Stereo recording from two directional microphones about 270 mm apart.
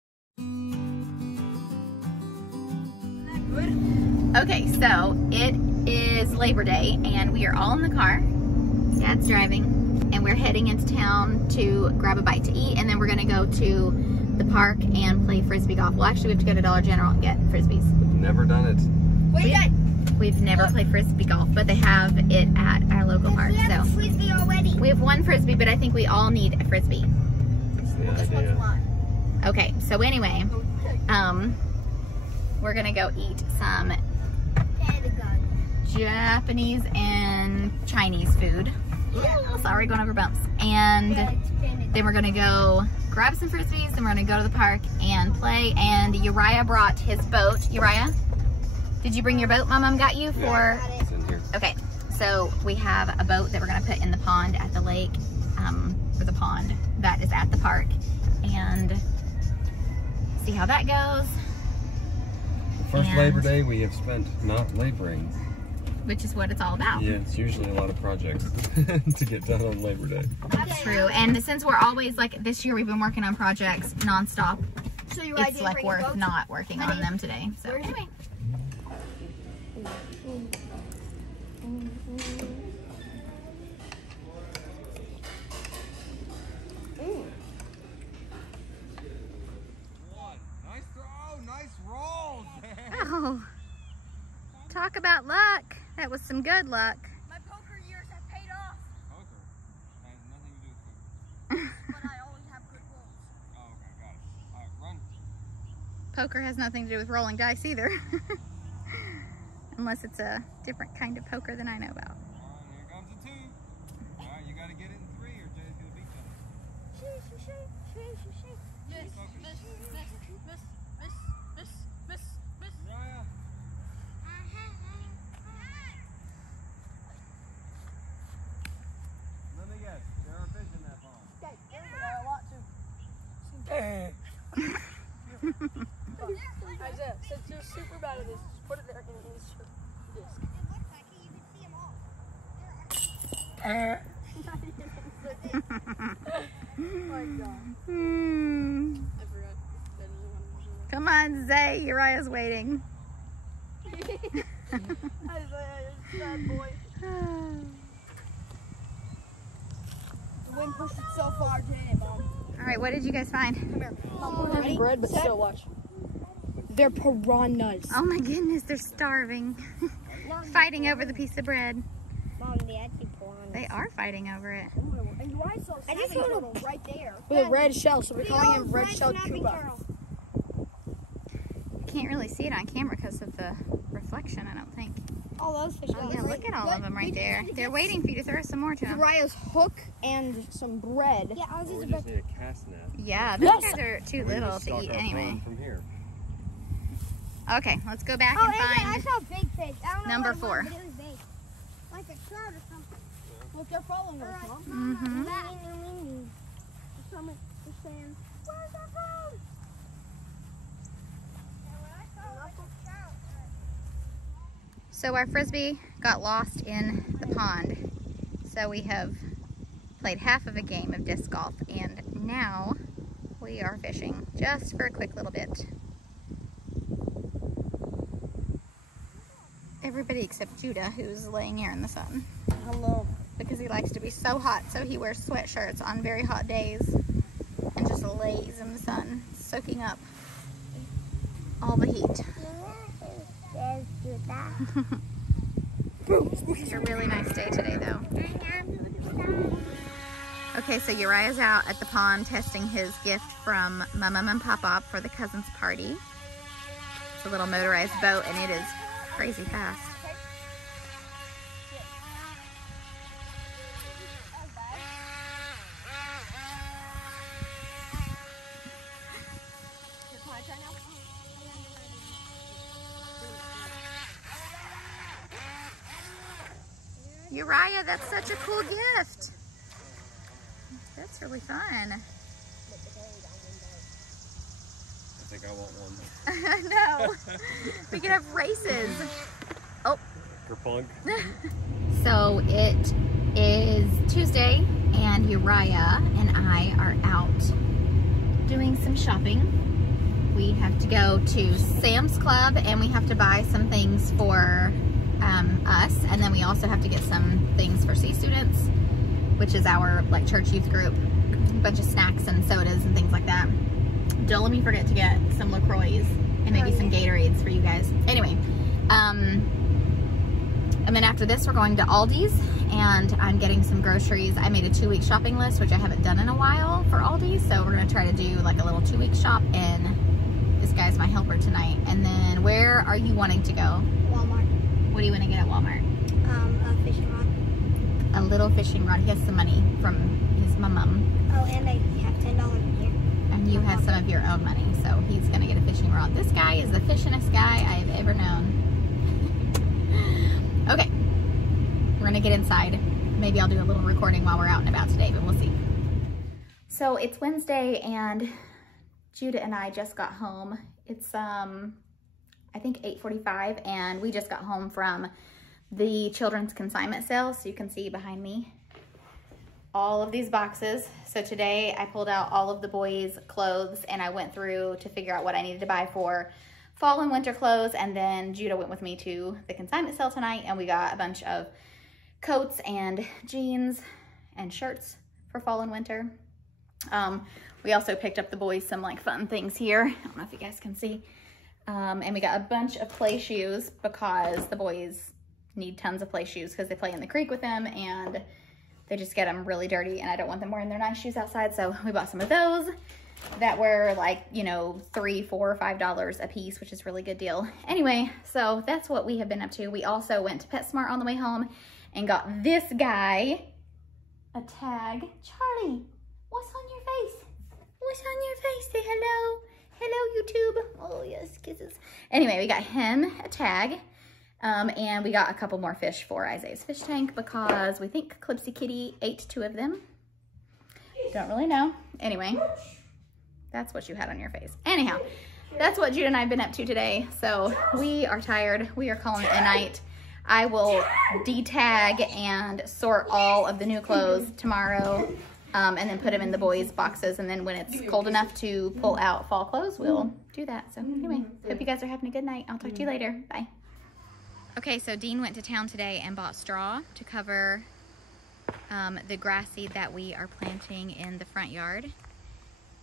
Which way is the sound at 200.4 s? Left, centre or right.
Centre.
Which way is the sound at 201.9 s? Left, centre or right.
Centre.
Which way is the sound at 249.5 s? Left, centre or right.
Centre.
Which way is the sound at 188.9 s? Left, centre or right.
Left.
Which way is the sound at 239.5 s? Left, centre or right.
Centre.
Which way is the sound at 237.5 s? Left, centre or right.
Left.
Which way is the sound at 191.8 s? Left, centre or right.
Right.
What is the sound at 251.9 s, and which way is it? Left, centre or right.
Speech, centre.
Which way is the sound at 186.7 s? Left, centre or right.
Centre.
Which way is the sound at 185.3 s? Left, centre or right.
Left.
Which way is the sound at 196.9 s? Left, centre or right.
Centre.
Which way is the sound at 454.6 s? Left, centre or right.
Centre.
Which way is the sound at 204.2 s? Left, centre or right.
Centre.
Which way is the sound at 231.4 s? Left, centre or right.
Centre.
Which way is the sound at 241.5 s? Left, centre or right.
Centre.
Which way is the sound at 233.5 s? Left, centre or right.
Centre.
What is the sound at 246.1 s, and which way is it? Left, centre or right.
Speech, right.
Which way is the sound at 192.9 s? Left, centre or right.
Centre.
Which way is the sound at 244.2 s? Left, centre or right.
Centre.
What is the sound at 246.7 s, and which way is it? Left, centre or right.
Speech, centre.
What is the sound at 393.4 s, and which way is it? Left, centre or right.
A woman's voice, centre.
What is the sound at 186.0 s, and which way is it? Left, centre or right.
A child's voice, left.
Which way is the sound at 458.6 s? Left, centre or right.
Centre.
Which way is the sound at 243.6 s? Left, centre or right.
Centre.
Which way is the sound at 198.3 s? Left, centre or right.
Centre.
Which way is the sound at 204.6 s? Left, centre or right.
Centre.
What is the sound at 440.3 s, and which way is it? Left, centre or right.
A woman's voice, centre.